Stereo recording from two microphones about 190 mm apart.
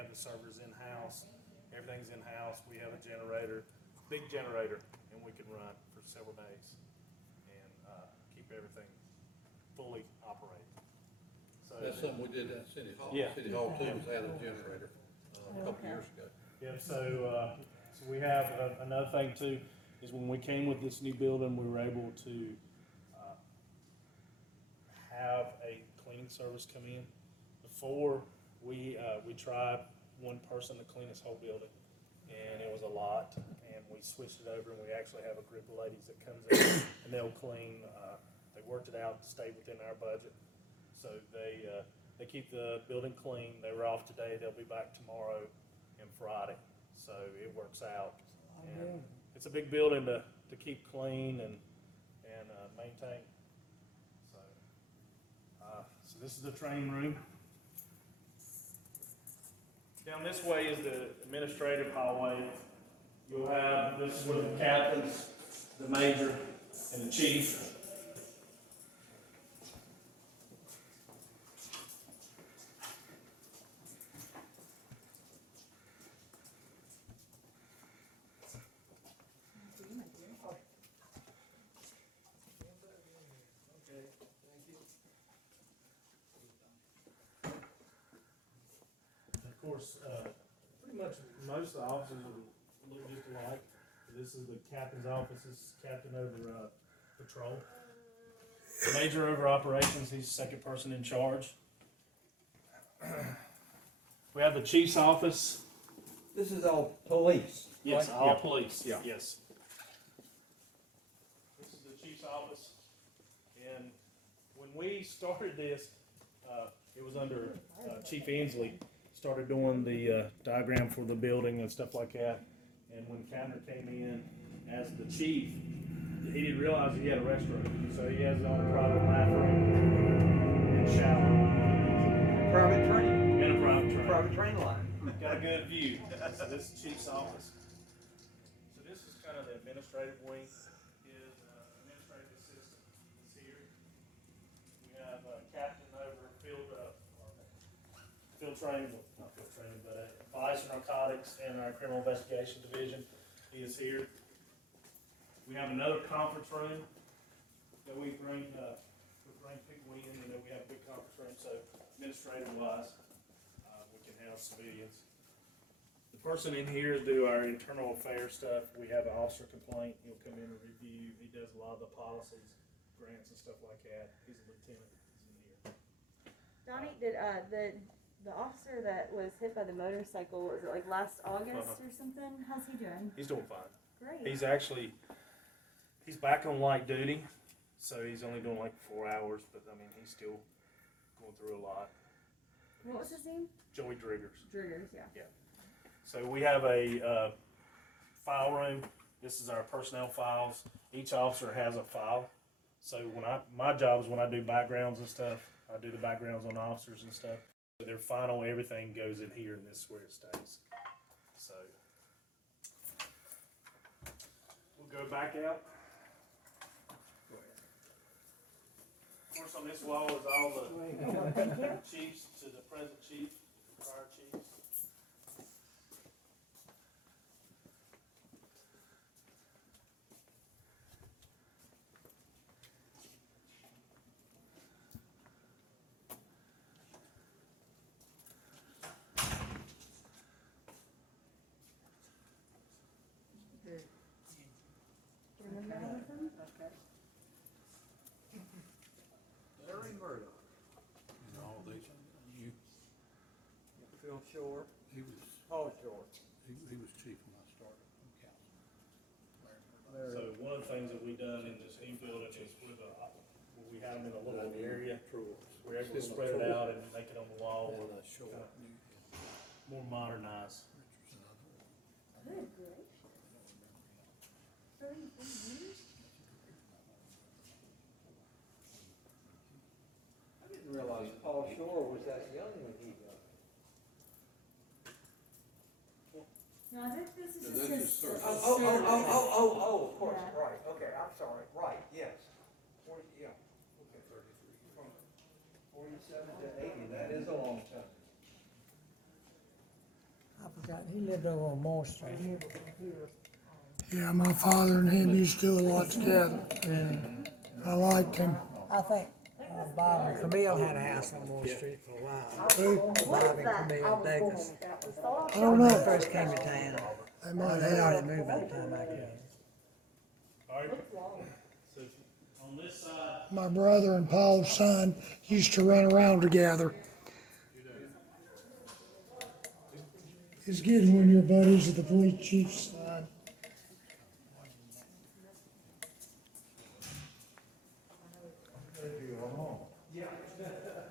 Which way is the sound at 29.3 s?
35° right (ahead or behind).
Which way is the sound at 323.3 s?
25° right (ahead or behind).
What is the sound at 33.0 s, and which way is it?
Speech, 15° right (ahead or behind).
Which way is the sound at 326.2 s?
10° right (ahead or behind).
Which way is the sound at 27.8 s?
35° right (ahead or behind).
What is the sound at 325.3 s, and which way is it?
Speech, 45° right (ahead or behind).